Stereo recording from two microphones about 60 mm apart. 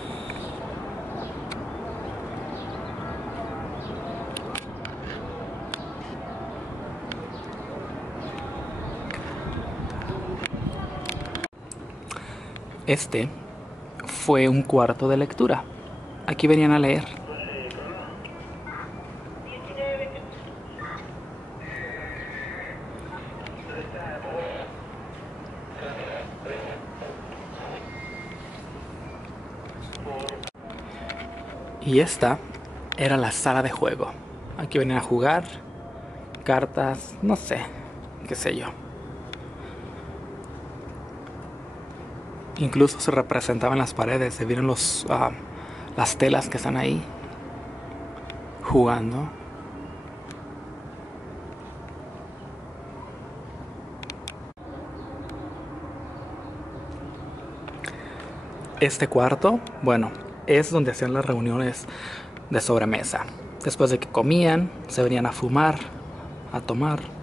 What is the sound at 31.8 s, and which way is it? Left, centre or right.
Speech, centre.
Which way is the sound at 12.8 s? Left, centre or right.
Centre.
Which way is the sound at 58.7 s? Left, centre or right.
Centre.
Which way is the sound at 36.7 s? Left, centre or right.
Centre.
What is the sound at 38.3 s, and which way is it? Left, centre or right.
Speech, centre.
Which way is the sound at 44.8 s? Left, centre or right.
Centre.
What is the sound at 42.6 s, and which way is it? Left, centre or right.
Speech, centre.